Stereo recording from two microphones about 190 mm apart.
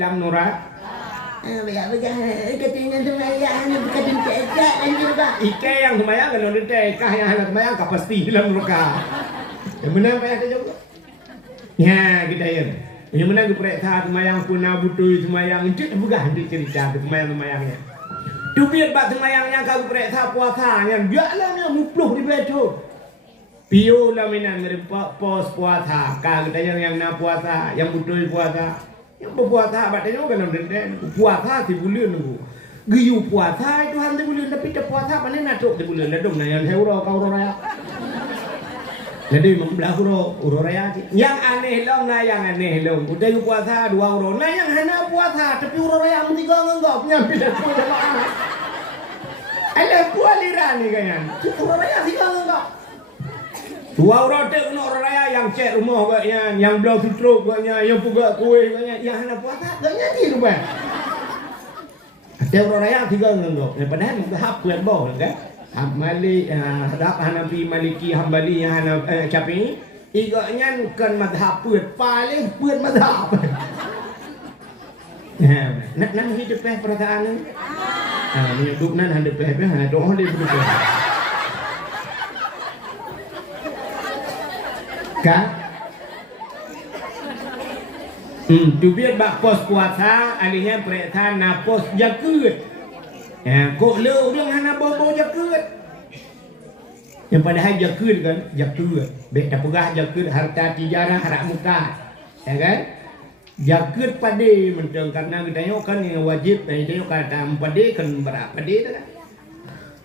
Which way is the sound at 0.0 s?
45° left (ahead or behind).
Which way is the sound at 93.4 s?
40° left (ahead or behind).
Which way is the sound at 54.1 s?
40° left (ahead or behind).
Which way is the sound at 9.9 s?
40° left (ahead or behind).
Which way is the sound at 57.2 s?
40° left (ahead or behind).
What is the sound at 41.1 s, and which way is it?
Speech, 40° left (ahead or behind).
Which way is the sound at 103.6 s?
60° left (ahead or behind).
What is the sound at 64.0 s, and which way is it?
A woman's voice, 40° left (ahead or behind).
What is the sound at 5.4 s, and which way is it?
A man's voice, 40° left (ahead or behind).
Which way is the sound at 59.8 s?
40° left (ahead or behind).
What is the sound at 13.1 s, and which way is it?
A man's voice, 40° left (ahead or behind).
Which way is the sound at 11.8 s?
40° left (ahead or behind).